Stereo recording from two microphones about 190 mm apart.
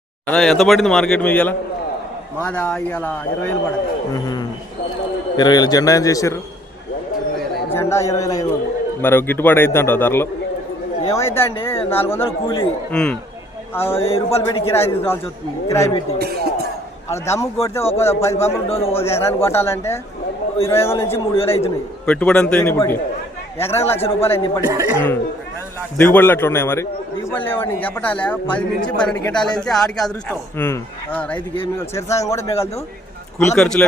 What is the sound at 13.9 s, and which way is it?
A man's voice, 30° left (ahead or behind).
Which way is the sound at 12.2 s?
25° left (ahead or behind).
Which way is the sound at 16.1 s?
55° right (ahead or behind).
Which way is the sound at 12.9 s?
5° left (ahead or behind).